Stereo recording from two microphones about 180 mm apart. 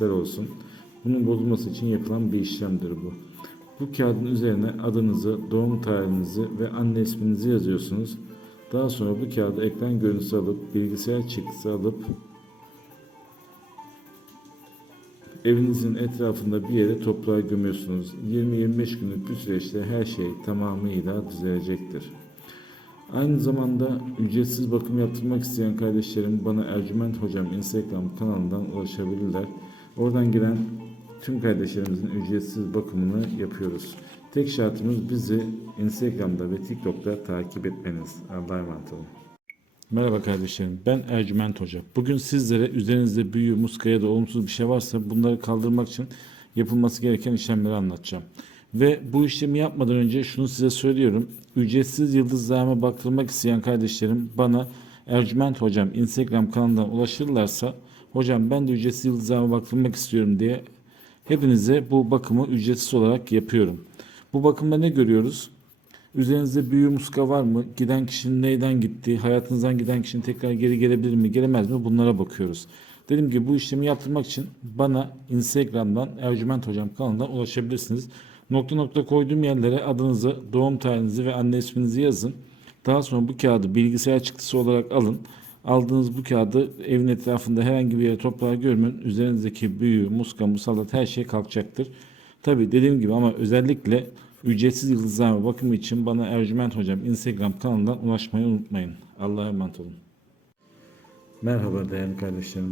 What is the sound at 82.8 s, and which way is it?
Speech, 35° right (ahead or behind).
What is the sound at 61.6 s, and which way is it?
A man's voice, 30° right (ahead or behind).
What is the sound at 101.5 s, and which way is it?
A man's voice, 15° left (ahead or behind).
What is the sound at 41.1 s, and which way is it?
A man's voice, 35° right (ahead or behind).